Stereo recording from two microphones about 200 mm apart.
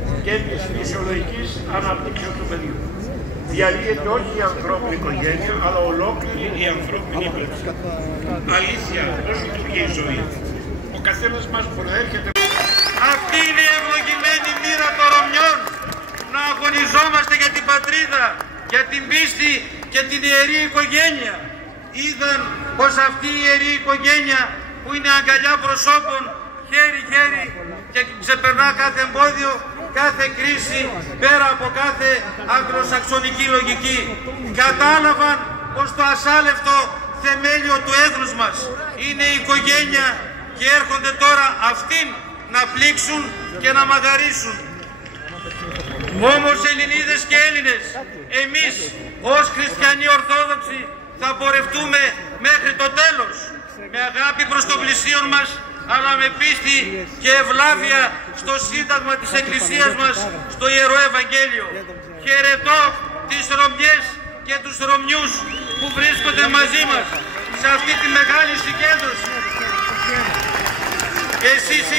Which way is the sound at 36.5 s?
Centre (ahead or behind).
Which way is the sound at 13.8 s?
5° right (ahead or behind).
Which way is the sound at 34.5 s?
5° right (ahead or behind).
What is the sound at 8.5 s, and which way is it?
A man's voice, 55° right (ahead or behind).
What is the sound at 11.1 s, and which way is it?
Speech, 25° right (ahead or behind).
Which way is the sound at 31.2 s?
10° right (ahead or behind).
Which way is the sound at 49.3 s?
5° right (ahead or behind).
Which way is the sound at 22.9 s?
5° left (ahead or behind).